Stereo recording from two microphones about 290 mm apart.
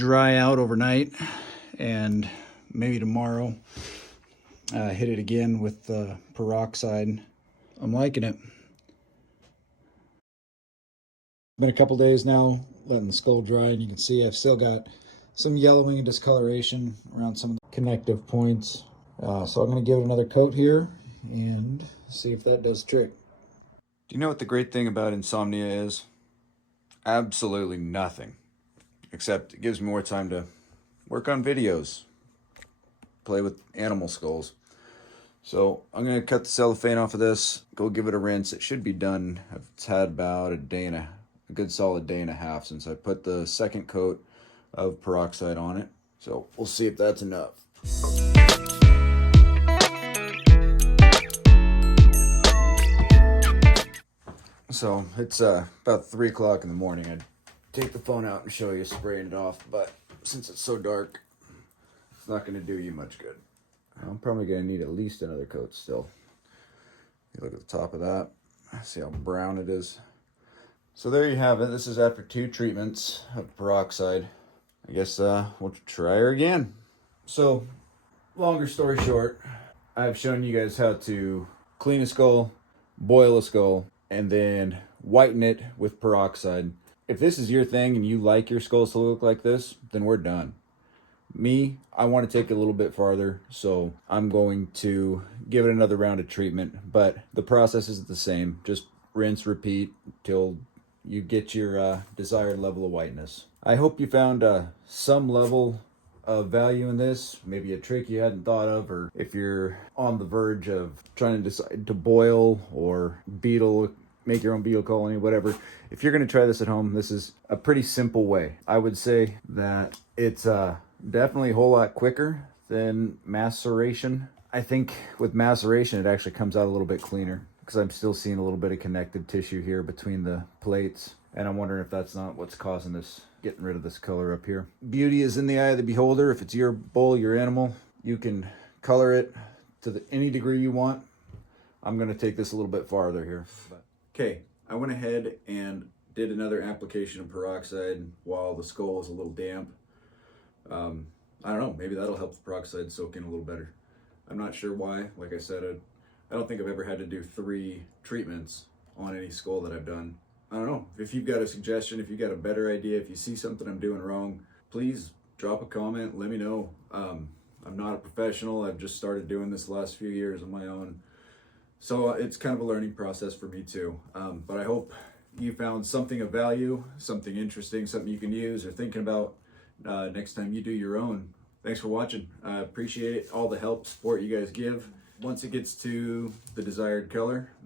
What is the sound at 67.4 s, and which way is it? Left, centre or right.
Speech, centre.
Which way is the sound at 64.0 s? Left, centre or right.
Centre.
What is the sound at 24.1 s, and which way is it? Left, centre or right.
Speech, centre.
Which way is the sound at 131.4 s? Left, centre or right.
Centre.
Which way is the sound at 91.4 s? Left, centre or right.
Centre.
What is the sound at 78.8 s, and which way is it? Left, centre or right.
Speech, centre.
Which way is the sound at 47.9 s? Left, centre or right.
Centre.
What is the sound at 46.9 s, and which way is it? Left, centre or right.
Speech, centre.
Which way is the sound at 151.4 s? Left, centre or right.
Centre.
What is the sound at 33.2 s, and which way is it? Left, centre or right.
Speech, centre.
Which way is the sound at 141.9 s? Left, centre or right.
Centre.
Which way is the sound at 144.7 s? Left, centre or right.
Centre.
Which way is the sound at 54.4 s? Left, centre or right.
Centre.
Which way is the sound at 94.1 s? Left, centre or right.
Centre.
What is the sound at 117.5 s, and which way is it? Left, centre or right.
Speech, centre.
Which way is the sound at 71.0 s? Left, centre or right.
Centre.